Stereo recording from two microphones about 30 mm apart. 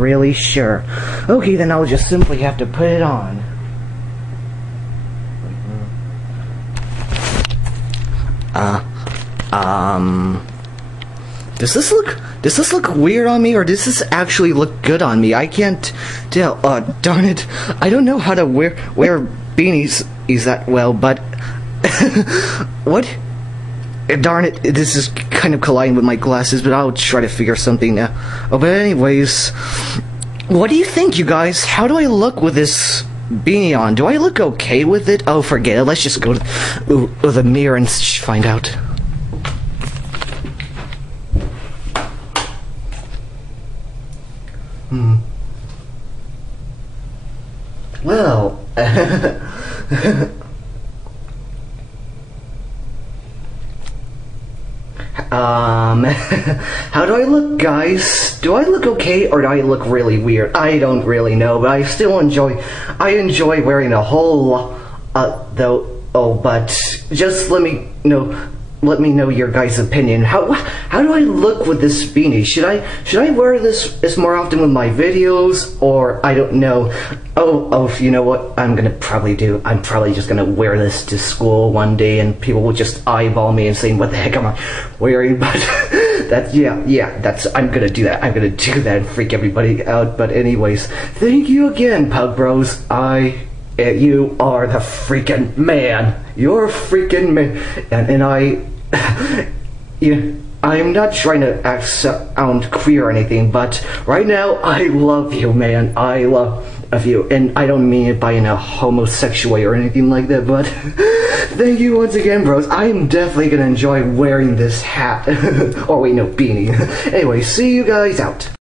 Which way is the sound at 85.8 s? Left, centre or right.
Centre.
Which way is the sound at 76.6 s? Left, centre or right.
Right.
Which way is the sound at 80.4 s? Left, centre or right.
Right.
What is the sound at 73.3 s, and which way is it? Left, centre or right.
Speech, right.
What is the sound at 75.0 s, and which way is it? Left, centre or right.
Speech, right.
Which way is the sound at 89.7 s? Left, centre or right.
Right.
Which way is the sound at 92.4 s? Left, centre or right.
Right.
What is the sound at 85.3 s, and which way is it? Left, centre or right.
Speech, centre.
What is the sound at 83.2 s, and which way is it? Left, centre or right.
Speech, centre.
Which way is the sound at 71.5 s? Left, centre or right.
Right.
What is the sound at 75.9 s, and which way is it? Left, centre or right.
Speech, centre.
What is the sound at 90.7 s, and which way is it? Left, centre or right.
Speech, right.